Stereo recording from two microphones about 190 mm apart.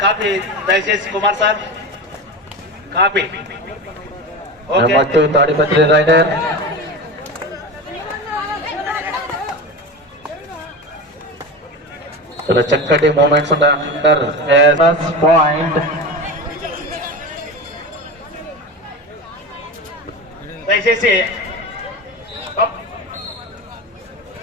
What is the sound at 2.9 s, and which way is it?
A man's voice, 65° right (ahead or behind).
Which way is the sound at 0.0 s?
65° right (ahead or behind).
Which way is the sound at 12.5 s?
70° right (ahead or behind).